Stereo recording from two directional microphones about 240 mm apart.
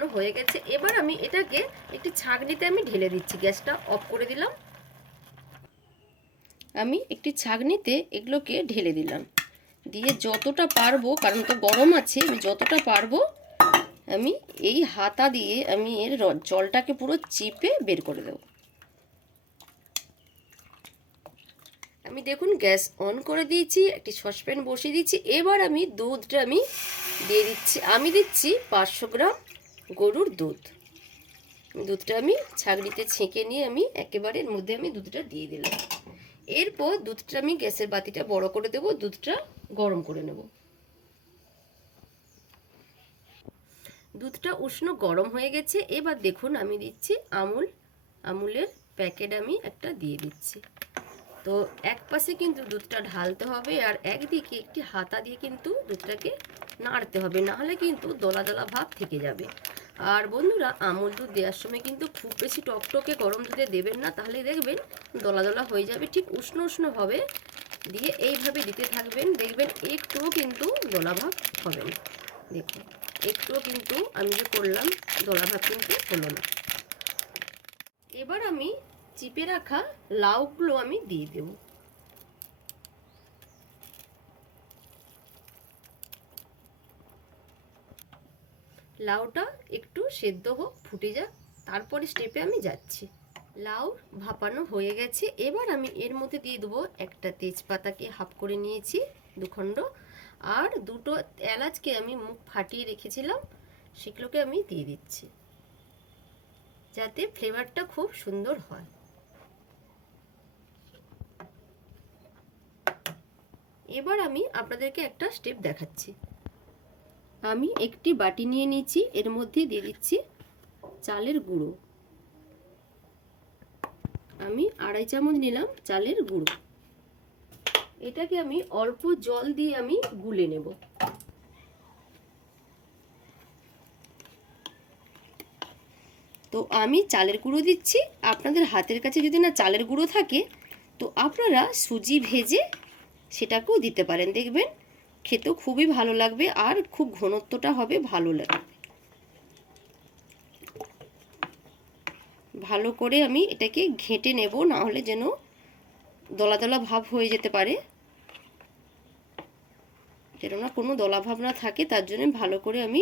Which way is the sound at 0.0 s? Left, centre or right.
Right.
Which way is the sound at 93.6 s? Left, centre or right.
Right.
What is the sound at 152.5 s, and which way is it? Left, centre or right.
Speech, right.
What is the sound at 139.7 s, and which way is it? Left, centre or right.
Speech, right.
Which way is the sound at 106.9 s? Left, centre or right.
Right.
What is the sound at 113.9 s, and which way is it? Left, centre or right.
Speech, right.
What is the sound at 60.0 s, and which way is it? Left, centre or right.
A woman's voice, right.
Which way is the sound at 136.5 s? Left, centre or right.
Right.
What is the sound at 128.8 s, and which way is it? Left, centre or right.
Speech, right.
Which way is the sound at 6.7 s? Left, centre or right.
Right.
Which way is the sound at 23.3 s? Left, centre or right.
Right.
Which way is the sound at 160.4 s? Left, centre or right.
Right.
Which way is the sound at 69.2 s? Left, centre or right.
Right.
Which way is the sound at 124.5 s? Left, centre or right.
Right.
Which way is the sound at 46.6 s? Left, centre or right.
Right.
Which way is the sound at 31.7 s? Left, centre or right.
Right.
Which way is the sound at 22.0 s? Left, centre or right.
Right.